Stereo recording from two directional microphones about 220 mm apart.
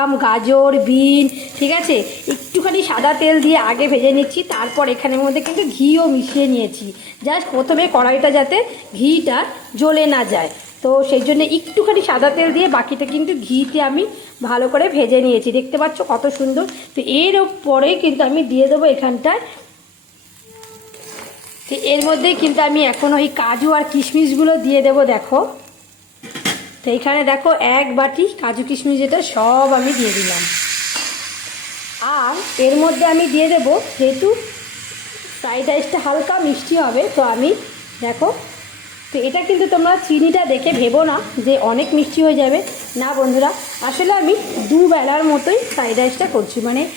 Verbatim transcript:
গাজর বিন ঠিক আছে একটুখানি সাদা তেল দিয়ে আগে ভেজে নিচ্ছি, তারপর এখানের মধ্যে কিন্তু ঘিও মিশিয়ে নিয়েছি। জাস্ট প্রথমে কড়াইটা যাতে ঘিটা জ্বলে না যায়, তো সেই জন্য একটুখানি সাদা তেল দিয়ে বাকিটা কিন্তু ঘিতে আমি ভালো করে ভেজে নিয়েছি। দেখতে পাচ্ছ কত সুন্দর। তো এর পরে কিন্তু আমি দিয়ে দেবো এখানটায়, তো এর মধ্যে কিন্তু আমি এখন ওই কাজু আর কিশমিশগুলো দিয়ে দেবো। দেখো তো এখানে দেখো এক বাটি কাজু কিশমিশ যেটা সব আমি দিয়ে দিলাম। আর এর মধ্যে আমি দিয়ে দেবো, যেহেতু ফ্রাইড রাইসটা হালকা মিষ্টি হবে, তো আমি দেখো তো এটা কিন্তু তোমরা চিনিটা দেখে ভেবো না যে অনেক মিষ্টি হয়ে যাবে, না বন্ধুরা, আসলে আমি দুবেলার মতোই ফ্রাইড রাইসটা করছি, মানে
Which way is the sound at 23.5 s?
25° left (ahead or behind).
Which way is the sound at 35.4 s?
25° left (ahead or behind).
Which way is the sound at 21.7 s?
25° left (ahead or behind).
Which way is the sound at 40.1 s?
25° left (ahead or behind).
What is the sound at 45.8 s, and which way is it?
A woman's voice, 20° left (ahead or behind).